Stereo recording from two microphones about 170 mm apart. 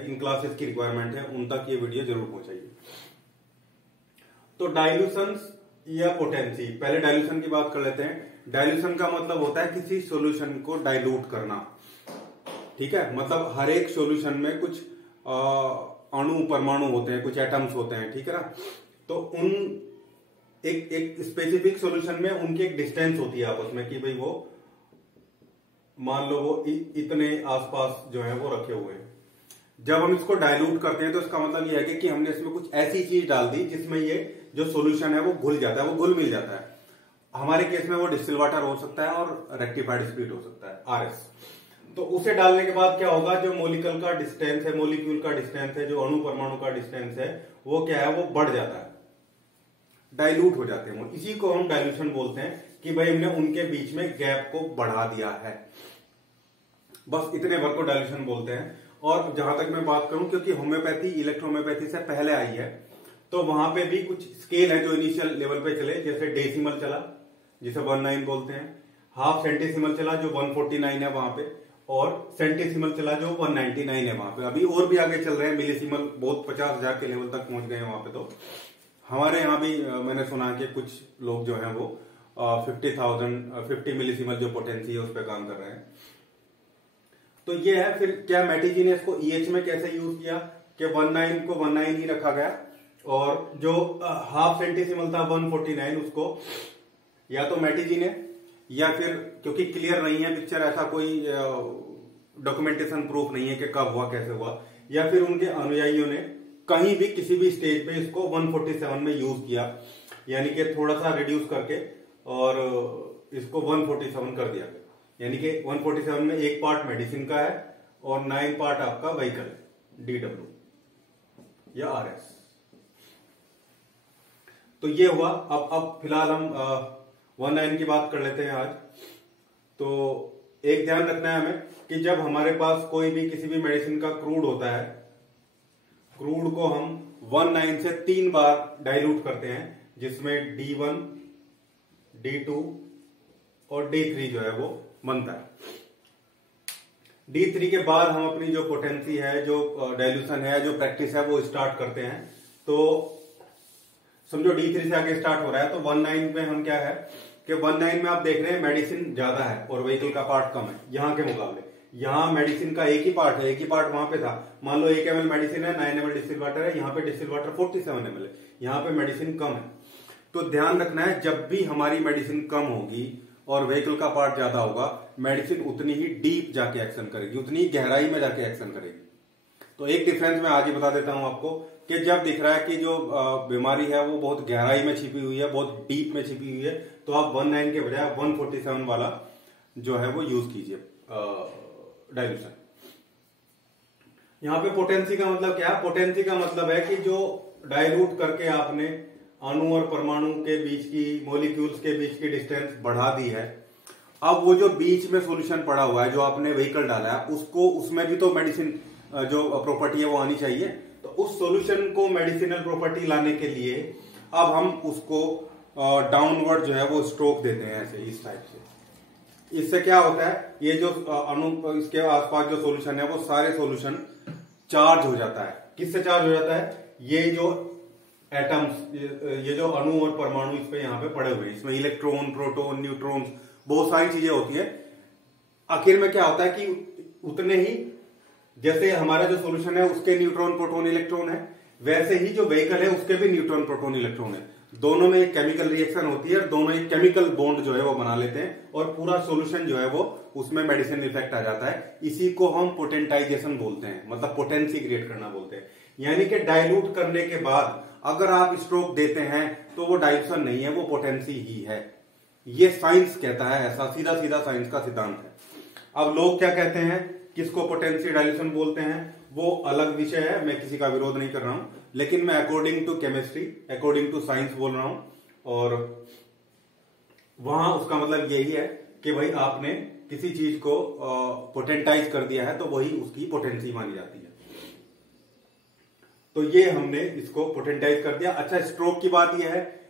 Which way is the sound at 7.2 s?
20° right (ahead or behind).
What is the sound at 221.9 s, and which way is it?
A man's voice, 20° right (ahead or behind).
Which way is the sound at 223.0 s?
20° right (ahead or behind).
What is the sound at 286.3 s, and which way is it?
A man's voice, 20° right (ahead or behind).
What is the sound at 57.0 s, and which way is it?
A man's voice, 20° right (ahead or behind).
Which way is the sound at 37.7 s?
20° right (ahead or behind).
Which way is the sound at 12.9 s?
35° right (ahead or behind).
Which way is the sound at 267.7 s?
20° right (ahead or behind).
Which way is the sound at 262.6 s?
20° right (ahead or behind).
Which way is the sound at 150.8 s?
20° right (ahead or behind).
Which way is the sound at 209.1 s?
20° right (ahead or behind).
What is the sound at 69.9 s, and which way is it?
A man's voice, centre (ahead or behind).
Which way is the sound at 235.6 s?
20° right (ahead or behind).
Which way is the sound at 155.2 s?
Centre (ahead or behind).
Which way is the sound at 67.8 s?
20° right (ahead or behind).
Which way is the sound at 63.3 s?
Centre (ahead or behind).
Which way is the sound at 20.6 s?
20° right (ahead or behind).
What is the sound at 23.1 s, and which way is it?
A man's voice, centre (ahead or behind).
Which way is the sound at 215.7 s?
35° right (ahead or behind).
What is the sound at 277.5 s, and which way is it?
Speech, centre (ahead or behind).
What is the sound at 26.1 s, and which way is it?
A man's voice, centre (ahead or behind).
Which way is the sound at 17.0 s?
30° right (ahead or behind).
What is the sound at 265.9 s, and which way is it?
A man's voice, centre (ahead or behind).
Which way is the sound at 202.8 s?
20° right (ahead or behind).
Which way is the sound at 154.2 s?
20° right (ahead or behind).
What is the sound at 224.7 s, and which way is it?
A man's voice, 35° right (ahead or behind).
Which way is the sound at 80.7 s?
20° right (ahead or behind).